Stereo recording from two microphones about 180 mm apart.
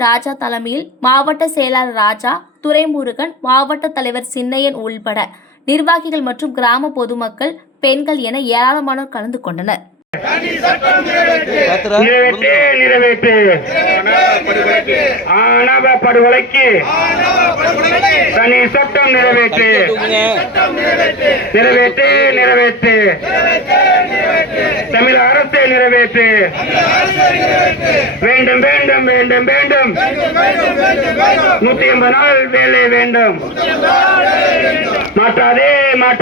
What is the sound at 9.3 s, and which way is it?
Speech, 35° left (ahead or behind).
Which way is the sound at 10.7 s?
55° left (ahead or behind).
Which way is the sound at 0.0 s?
15° left (ahead or behind).